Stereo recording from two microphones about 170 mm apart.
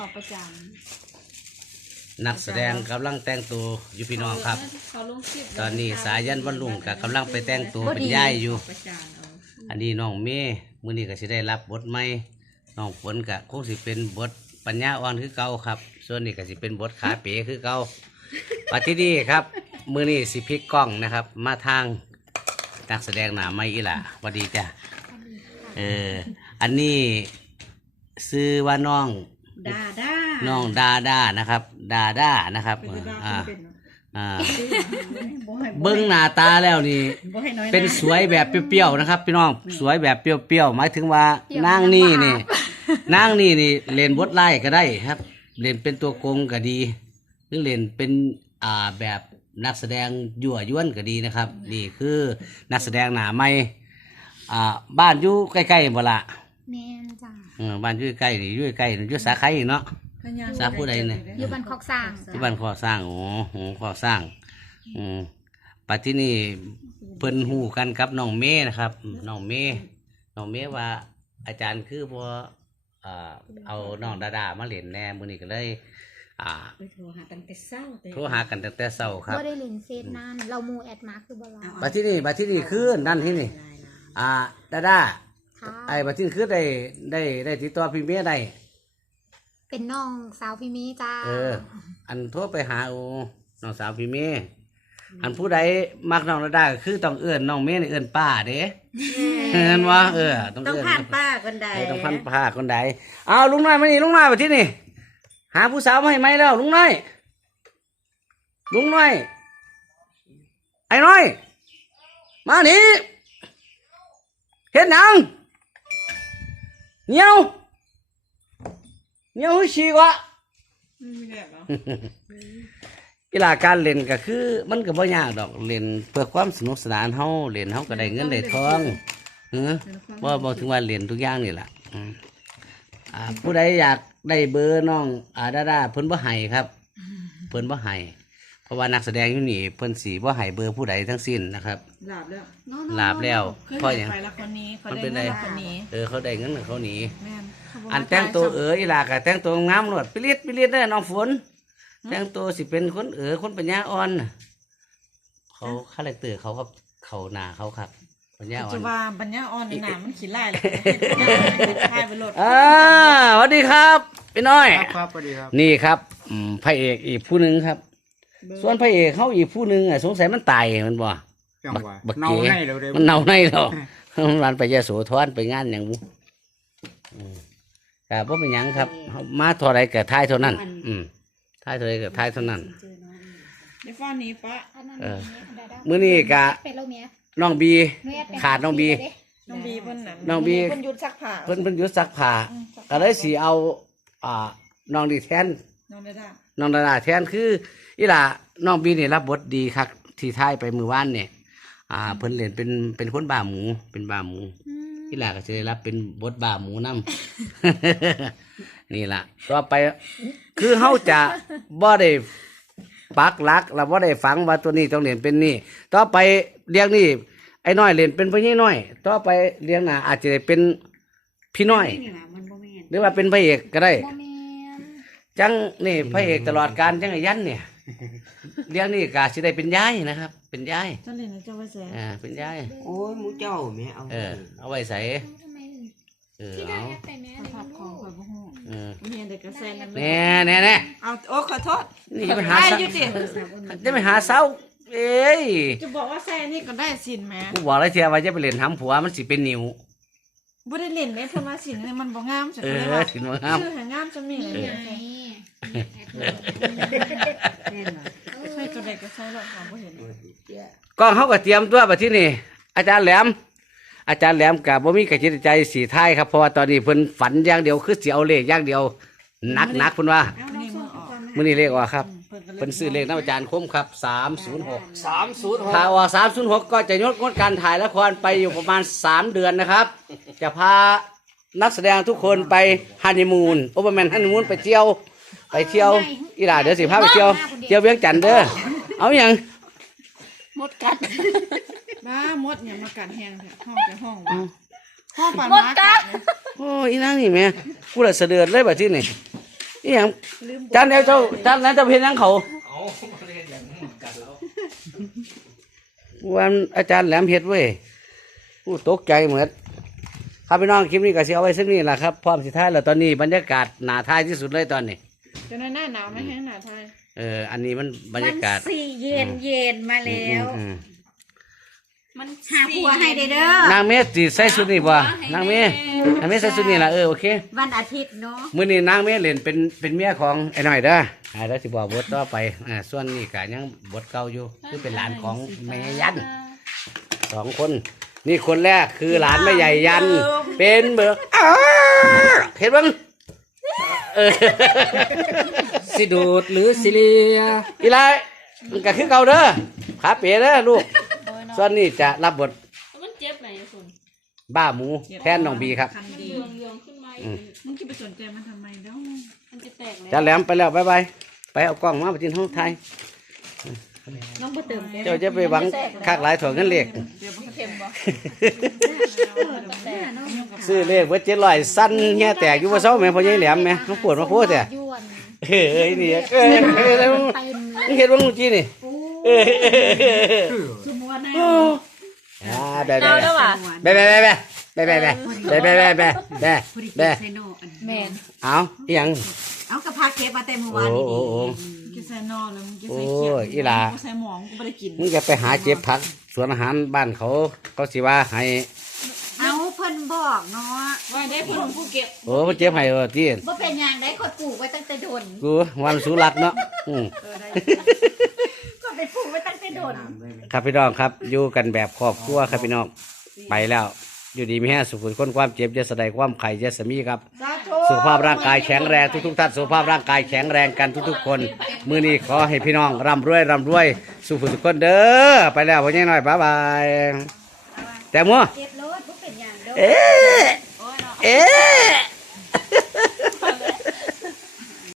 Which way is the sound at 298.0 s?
Centre (ahead or behind).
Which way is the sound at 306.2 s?
15° left (ahead or behind).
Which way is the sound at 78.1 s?
10° left (ahead or behind).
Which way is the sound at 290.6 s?
55° right (ahead or behind).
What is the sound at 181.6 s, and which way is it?
Speech, centre (ahead or behind).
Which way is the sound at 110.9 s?
10° right (ahead or behind).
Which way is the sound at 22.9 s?
Centre (ahead or behind).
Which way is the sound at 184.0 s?
45° left (ahead or behind).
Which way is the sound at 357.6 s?
60° left (ahead or behind).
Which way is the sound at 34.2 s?
5° right (ahead or behind).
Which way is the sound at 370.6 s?
15° right (ahead or behind).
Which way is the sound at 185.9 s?
10° left (ahead or behind).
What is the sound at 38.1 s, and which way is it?
Speech, 10° left (ahead or behind).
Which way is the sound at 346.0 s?
25° left (ahead or behind).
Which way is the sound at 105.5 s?
20° right (ahead or behind).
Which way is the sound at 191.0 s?
15° right (ahead or behind).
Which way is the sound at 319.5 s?
85° right.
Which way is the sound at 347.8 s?
Centre (ahead or behind).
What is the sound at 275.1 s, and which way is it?
A man's voice, 10° right (ahead or behind).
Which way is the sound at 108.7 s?
20° right (ahead or behind).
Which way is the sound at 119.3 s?
25° right (ahead or behind).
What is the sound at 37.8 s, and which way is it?
Speech, 40° left (ahead or behind).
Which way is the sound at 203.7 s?
Centre (ahead or behind).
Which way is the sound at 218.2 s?
15° left (ahead or behind).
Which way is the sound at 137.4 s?
20° left (ahead or behind).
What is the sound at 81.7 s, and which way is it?
Speech, 20° left (ahead or behind).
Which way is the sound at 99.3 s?
20° right (ahead or behind).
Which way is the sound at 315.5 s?
45° right (ahead or behind).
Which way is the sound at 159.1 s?
20° right (ahead or behind).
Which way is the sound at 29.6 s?
60° left (ahead or behind).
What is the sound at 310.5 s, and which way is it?
A man's voice, 15° right (ahead or behind).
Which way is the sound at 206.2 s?
25° left (ahead or behind).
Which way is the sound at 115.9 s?
25° left (ahead or behind).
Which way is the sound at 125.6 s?
15° right (ahead or behind).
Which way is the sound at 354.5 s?
10° right (ahead or behind).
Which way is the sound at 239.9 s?
5° left (ahead or behind).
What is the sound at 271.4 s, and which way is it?
A man's voice, 10° right (ahead or behind).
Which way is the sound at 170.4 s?
Centre (ahead or behind).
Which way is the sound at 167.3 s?
20° left (ahead or behind).